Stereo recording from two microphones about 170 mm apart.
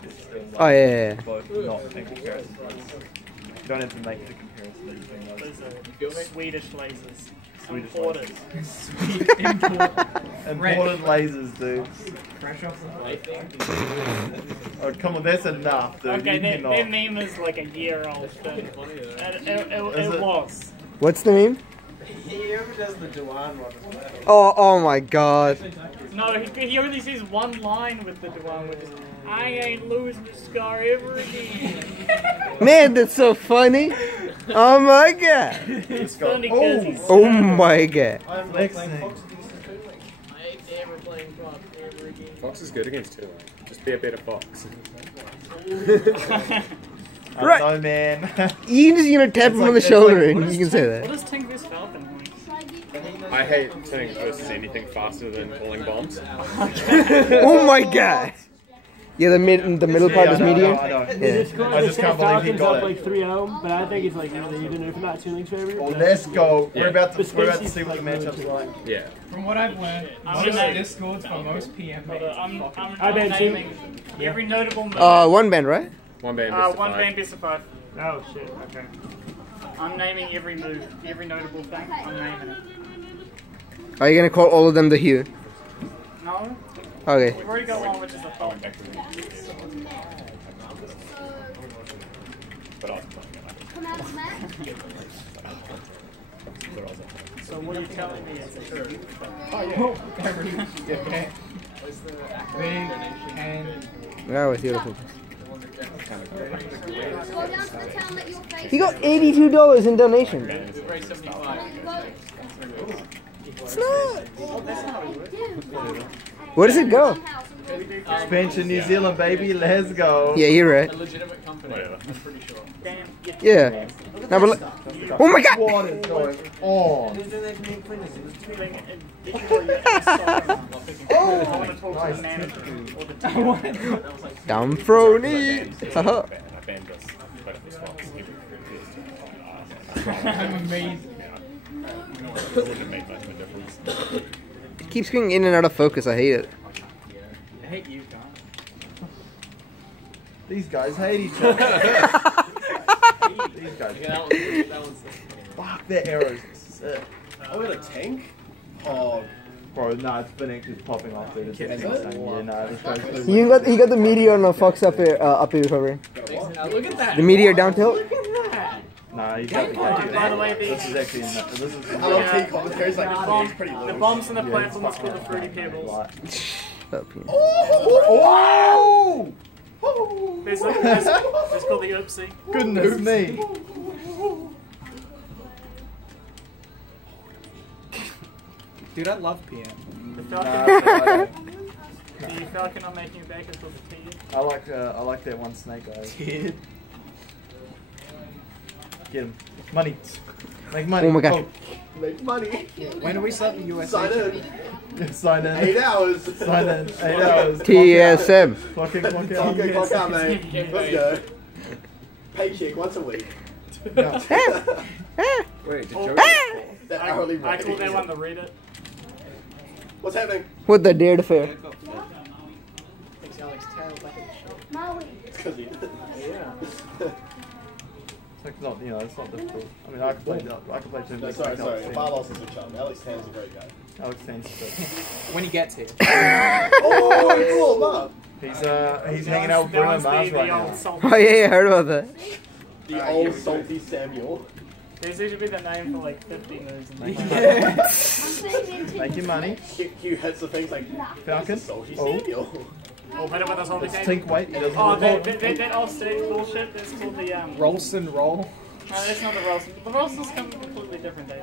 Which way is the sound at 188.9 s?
65° right (ahead or behind).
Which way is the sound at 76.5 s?
25° right (ahead or behind).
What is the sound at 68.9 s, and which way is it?
Speech, 65° right (ahead or behind).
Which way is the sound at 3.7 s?
55° left (ahead or behind).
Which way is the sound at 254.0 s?
65° left (ahead or behind).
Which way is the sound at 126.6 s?
65° left (ahead or behind).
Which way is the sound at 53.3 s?
70° right (ahead or behind).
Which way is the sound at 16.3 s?
40° right (ahead or behind).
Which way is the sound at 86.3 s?
25° right (ahead or behind).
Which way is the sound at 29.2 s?
45° right (ahead or behind).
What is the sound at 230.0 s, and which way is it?
Speech, 70° left (ahead or behind).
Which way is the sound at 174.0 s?
25° right (ahead or behind).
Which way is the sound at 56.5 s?
55° right (ahead or behind).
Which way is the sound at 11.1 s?
50° left (ahead or behind).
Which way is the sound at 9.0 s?
5° left (ahead or behind).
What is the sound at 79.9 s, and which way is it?
Speech, 25° right (ahead or behind).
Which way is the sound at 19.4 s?
40° right (ahead or behind).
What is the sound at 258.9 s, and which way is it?
Speech, 30° right (ahead or behind).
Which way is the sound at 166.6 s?
45° left (ahead or behind).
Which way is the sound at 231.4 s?
25° left (ahead or behind).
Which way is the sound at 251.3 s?
65° left (ahead or behind).